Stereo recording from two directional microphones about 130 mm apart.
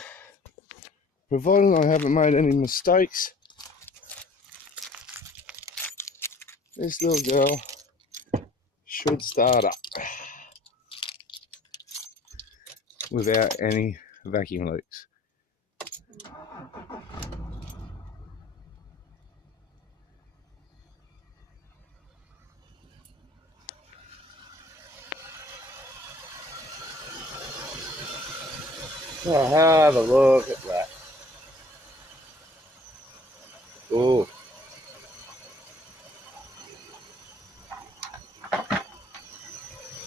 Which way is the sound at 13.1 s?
80° left.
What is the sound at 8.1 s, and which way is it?
Keys jangling, 75° right (ahead or behind).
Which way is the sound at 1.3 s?
90° left.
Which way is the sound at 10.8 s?
45° left (ahead or behind).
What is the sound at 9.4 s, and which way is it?
Speech, 90° left.